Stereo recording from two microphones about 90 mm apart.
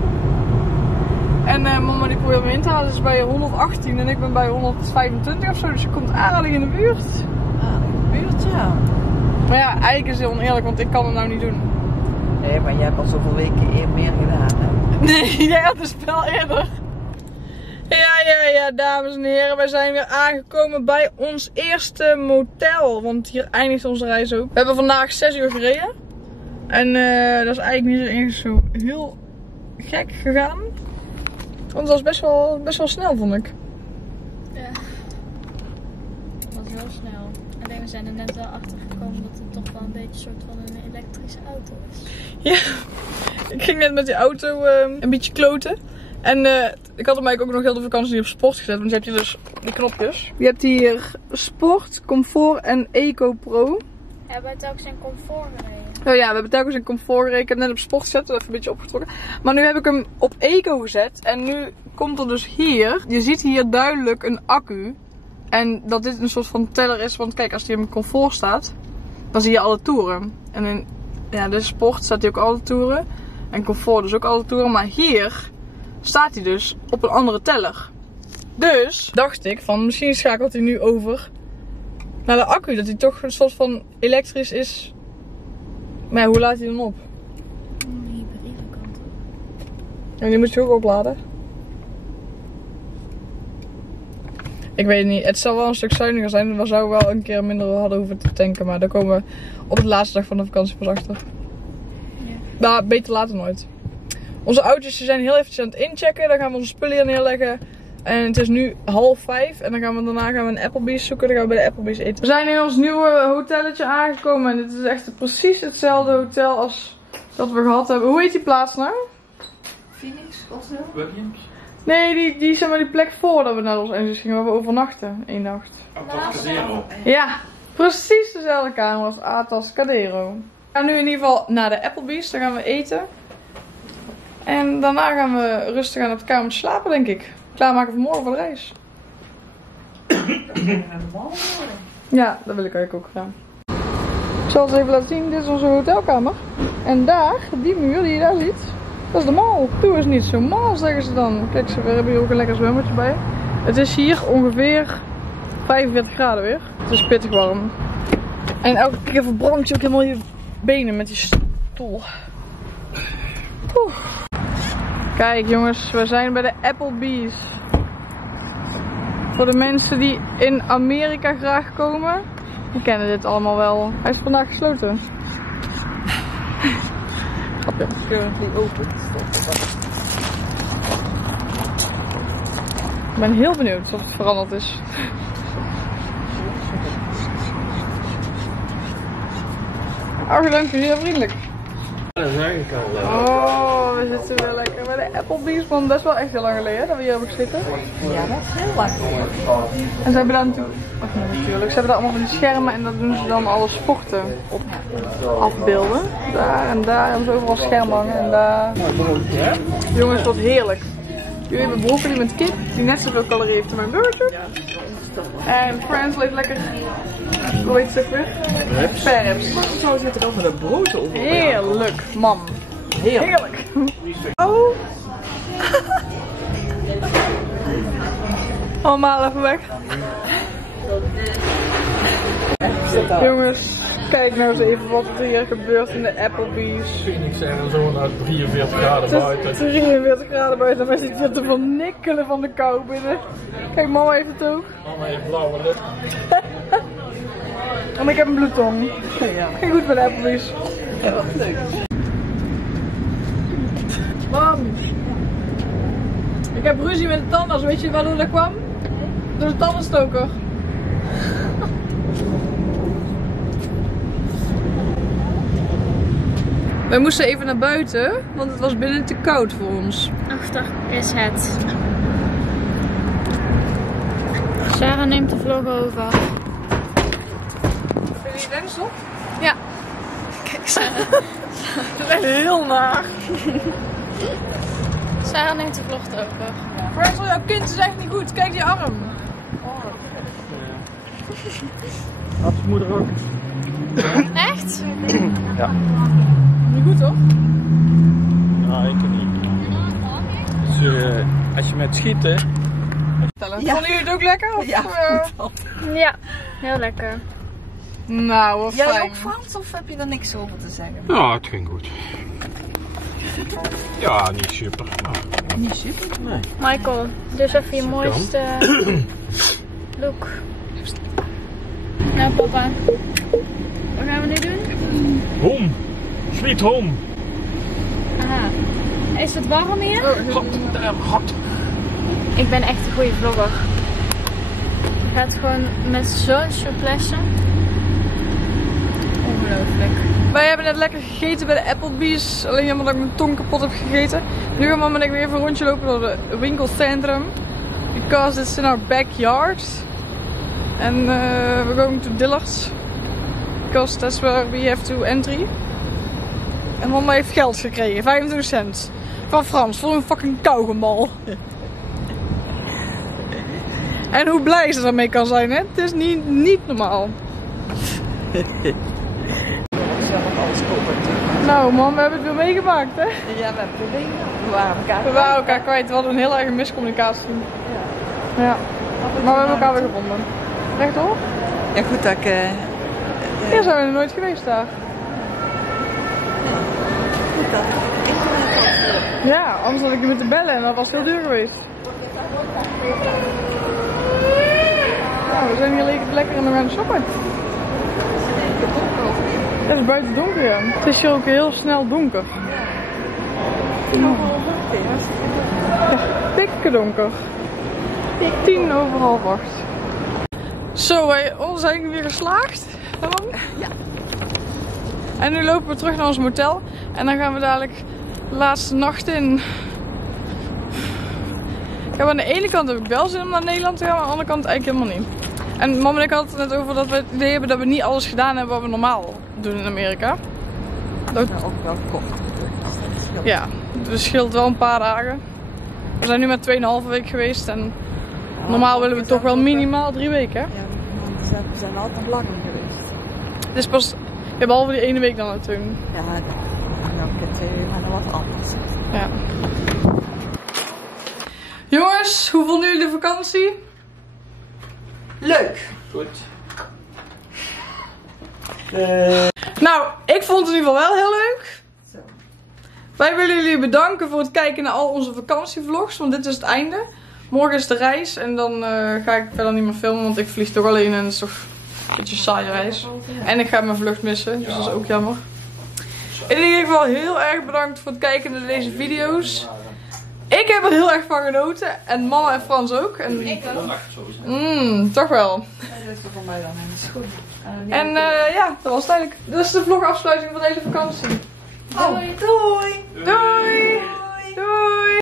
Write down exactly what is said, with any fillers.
En uh, mama die probeert me in te halen, is bij honderdachttien en ik ben bij honderdvijfentwintig of zo. Dus je komt aardig in de buurt. Aardig in de buurt, ja. Maar ja, eigenlijk is het heel oneerlijk, want ik kan het nou niet doen. Nee, maar jij hebt al zoveel weken meer gedaan, hè? Nee, jij had het spel eerder. Ja, ja, ja, dames en heren. Wij zijn weer aangekomen bij ons eerste motel. Want hier eindigt onze reis ook. We hebben vandaag zes uur gereden. En uh, dat is eigenlijk niet zo heel gek gegaan. Want dat was best wel, best wel snel, vond ik. Ja. Dat was heel snel. Alleen we zijn er net wel achter gekomen dat het toch wel een beetje een soort van een elektrische auto is. Ja. Ik ging net met die auto uh, een beetje kloten. En uh, ik had hem eigenlijk ook nog heel de vakantie op sport gezet. Want dan heb je dus die knopjes. Je hebt hier sport, comfort en eco pro. Ja, we hebben telkens in comfort gereden. Oh ja, we hebben telkens in comfort gereden. Ik heb net op sport gezet, dat even een beetje opgetrokken. Maar nu heb ik hem op eco gezet. En nu komt er dus hier, je ziet hier duidelijk een accu. En dat dit een soort van teller is. Want kijk, als die in comfort staat, dan zie je alle toeren. En in ja, de sport staat hij ook alle toeren. En comfort dus ook alle toeren. Maar hier staat hij dus op een andere teller. Dus dacht ik van misschien schakelt hij nu over naar de accu. Dat hij toch een soort van elektrisch is. Maar ja, hoe laat hij dan op? Hybride kant op. En die moet je ook opladen. Ik weet het niet. Het zal wel een stuk zuiniger zijn. We zouden wel een keer minder hadden hoeven te tanken. Maar daar komen we op de laatste dag van de vakantie pas achter. Ja. Maar beter later nooit. Onze oudjes zijn heel eventjes aan het inchecken. Dan gaan we onze spullen hier neerleggen. En het is nu half vijf. En dan gaan we daarna gaan we een Applebee's zoeken. Dan gaan we bij de Applebee's eten. We zijn in ons nieuwe hotelletje aangekomen. En dit is echt precies hetzelfde hotel als dat we gehad hebben. Hoe heet die plaats nou? Phoenix Hotel? Williams? Nee, die, die zeg maar die plek voordat we naar Los Angeles gingen. Waar we overnachten. Eén nacht. Atascadero. Ja, precies dezelfde kamer als Atascadero. We gaan nu in ieder geval naar de Applebee's. Dan gaan we eten. En daarna gaan we rustig aan het kamertje slapen, denk ik. Klaarmaken voor morgen voor de reis. Ja, dat wil ik eigenlijk ook gaan. Ik zal het even laten zien. Dit is onze hotelkamer. En daar, die muur die je daar ziet, dat is de mall. Doe eens niet zo mal, zeggen ze dan. Kijk, we hebben hier ook een lekker zwembadje bij. Het is hier ongeveer vijfenveertig graden weer. Het is pittig warm. En elke keer verbrandt je ook helemaal je benen met die stoel. Oeh. Kijk jongens, we zijn bij de Applebee's. Voor de mensen die in Amerika graag komen, die kennen dit allemaal wel. Hij is vandaag gesloten. Grapje. Currently open. Ik ben heel benieuwd of het veranderd is. Oh, dank u, heel vriendelijk. Oh, we zitten weer lekker bij de Applebee's, want dat is wel echt heel lang geleden dat we hier hebben gezeten. Ja, dat is heel lang geleden. En ze hebben daar natuurlijk, of niet natuurlijk, ze hebben daar allemaal van die schermen en dat doen ze dan alle sporten op afbeelden. Daar en daar hebben ze overal schermen hangen en daar. Jongens, wat heerlijk. Jullie hebben broccoli met kip, die net zoveel calorieën heeft als mijn burger. En Friends ligt lekker. Hoe heet het ook weer? Sperrips. Zo zit er over de brood op. Heerlijk, man. Heerlijk. Oh. Allemaal even weg. Jongens, kijk nou eens even wat er hier gebeurt in de Applebee's. Phoenix zijn er zo naar drieënveertig graden buiten. drieënveertig graden buiten, maar ze zitten van nikkelen van de kou binnen. Kijk, mama heeft het ook. Mama heeft blauwe lippen. En ik heb een bloedtong. Ja. Ging goed bij de Applebee's. Mam. Ik heb ruzie met de tandarts. Weet je waardoor dat kwam? Door de tandenstoker. Wij moesten even naar buiten, want het was binnen te koud voor ons. Achter is het. Sarah neemt de vlog over. Heb je die lens op? Ja. Kijk Sarah. Dat is echt heel naar. Sarah neemt de vlog over. Marcel, jouw kind is echt niet goed. Kijk die arm. Oh. Had zijn moeder ook. Echt? Ja. Niet goed toch? Nou, ik niet. Dus uh, als je met schieten... Ja. Vonden jullie het ook lekker? Of, ja, uh... ja, heel lekker. Nou, wat fijn. Jij ook Frans of heb je er niks over te zeggen? Ja, het ging goed. Ja, niet super. Maar... Niet super? Nee. Michael, dus even je mooiste look. Nou papa, wat gaan we nu doen? Home. Sweet home. Aha. Is het warm hier? Oh, hot, hot. Ik ben echt een goede vlogger. Je gaat gewoon met zo'n souplesse. Ongelooflijk. Wij hebben net lekker gegeten bij de Applebee's. Alleen jammer dat ik mijn tong kapot heb gegeten. Nu gaan mama en ik weer even een rondje lopen door de winkelcentrum. Because it's in our backyard. And uh, we're going to Dillard's. Because that's where we have to entry. En mama heeft geld gekregen. vijfentwintig cent. Van Frans. Voor een fucking kauwgombal. En hoe blij ze ermee kan zijn, hè? Het is niet, niet normaal. Nou man, we hebben het weer meegemaakt, hè? Ja, we hebben het weer meegemaakt. We waren elkaar, we waren elkaar kwijt. We hadden een heel erg miscommunicatie. Ja. Ja. Maar we hebben elkaar weer gevonden. Rechtop? Ja, goed dat ik... Uh, uh, ja, zijn we er nooit geweest daar. Goed dat ik... Ja, anders had ik je moeten bellen en dat was veel duur geweest. Nou, we zijn hier lekker in de gaan shoppen. Het is buiten donker, ja. Het is hier ook heel snel donker. Ja, pikke donker. Tien over half acht. Zo, wij zijn weer geslaagd. Ja. En nu lopen we terug naar ons motel. En dan gaan we dadelijk de laatste nacht in. Ja, aan de ene kant heb ik wel zin om naar Nederland te gaan, maar aan de andere kant eigenlijk helemaal niet. En mama en ik hadden het net over dat we het idee hebben dat we niet alles gedaan hebben wat we normaal doen in Amerika. Dat... Ja, ook wel kort. Ja, het scheelt wel een paar dagen. We zijn nu maar tweeënhalve week geweest en normaal willen we toch wel minimaal drie weken. Ja, want we zijn altijd langer geweest. Het is pas, ja, behalve die ene week dan natuurlijk. Ja, nou, het is nog wat anders. Ja. Jongens, hoe vonden jullie de vakantie? Leuk. Goed. Uh... Nou, ik vond het in ieder geval wel heel leuk. Zo. Wij willen jullie bedanken voor het kijken naar al onze vakantievlogs, want dit is het einde. Morgen is de reis en dan uh, ga ik verder niet meer filmen, want ik vlieg toch alleen en het is toch een beetje een saaie reis. En ik ga mijn vlucht missen, dus dat is ook jammer. In ieder geval heel erg bedankt voor het kijken naar deze video's. Ik heb er heel erg van genoten. En mama en Frans ook. En... Ik ook. Mmm, toch wel. Ja, dat is toch van mij dan. Dat is goed. Uh, en uh, ja, dat was het eigenlijk. Dat is de vlogafsluiting van de hele vakantie. Oh. Doei. Doei. Doei. Doei. Doei.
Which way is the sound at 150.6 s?
5° left (ahead or behind).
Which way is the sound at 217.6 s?
20° left (ahead or behind).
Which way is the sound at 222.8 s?
15° left (ahead or behind).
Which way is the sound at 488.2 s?
10° left (ahead or behind).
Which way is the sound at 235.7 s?
25° left (ahead or behind).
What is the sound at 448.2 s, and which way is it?
Vehicle, 20° right (ahead or behind).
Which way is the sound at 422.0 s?
Centre (ahead or behind).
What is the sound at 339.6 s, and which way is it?
Speech, 20° right (ahead or behind).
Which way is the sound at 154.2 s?
20° left (ahead or behind).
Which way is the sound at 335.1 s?
20° left (ahead or behind).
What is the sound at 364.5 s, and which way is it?
Speech, centre (ahead or behind).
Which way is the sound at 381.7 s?
15° left (ahead or behind).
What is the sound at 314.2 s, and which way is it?
A woman's voice, 20° right (ahead or behind).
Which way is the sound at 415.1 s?
20° right (ahead or behind).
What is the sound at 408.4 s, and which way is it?
Speech, 15° left (ahead or behind).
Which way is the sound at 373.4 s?
5° left (ahead or behind).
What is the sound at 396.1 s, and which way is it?
Speech, 15° left (ahead or behind).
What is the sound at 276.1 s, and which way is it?
Music, 15° right (ahead or behind).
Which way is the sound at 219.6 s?
20° right (ahead or behind).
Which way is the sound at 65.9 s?
25° left (ahead or behind).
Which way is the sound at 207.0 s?
20° right (ahead or behind).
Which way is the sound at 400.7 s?
20° left (ahead or behind).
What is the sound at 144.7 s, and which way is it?
Speech, 20° left (ahead or behind).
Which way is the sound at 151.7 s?
15° left (ahead or behind).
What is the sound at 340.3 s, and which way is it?
Speech, 5° left (ahead or behind).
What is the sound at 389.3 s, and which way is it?
Speech, 25° left (ahead or behind).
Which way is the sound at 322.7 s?
20° right (ahead or behind).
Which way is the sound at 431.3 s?
20° left (ahead or behind).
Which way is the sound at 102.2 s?
20° left (ahead or behind).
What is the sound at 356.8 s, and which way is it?
Speech, 20° left (ahead or behind).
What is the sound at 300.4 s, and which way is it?
Vehicle, 20° left (ahead or behind).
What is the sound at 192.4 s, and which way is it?
A woman's voice, 20° right (ahead or behind).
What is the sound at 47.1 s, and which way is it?
A man's voice, 15° left (ahead or behind).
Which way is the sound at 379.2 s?
10° left (ahead or behind).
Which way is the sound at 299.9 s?
20° right (ahead or behind).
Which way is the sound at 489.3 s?
20° right (ahead or behind).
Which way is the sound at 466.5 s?
20° right (ahead or behind).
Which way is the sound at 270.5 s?
15° left (ahead or behind).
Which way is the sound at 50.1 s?
20° left (ahead or behind).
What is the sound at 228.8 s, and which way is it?
A woman's voice, 15° right (ahead or behind).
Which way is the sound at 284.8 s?
20° left (ahead or behind).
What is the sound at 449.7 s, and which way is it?
Wind noise, 20° right (ahead or behind).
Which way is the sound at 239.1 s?
20° left (ahead or behind).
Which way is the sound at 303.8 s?
20° left (ahead or behind).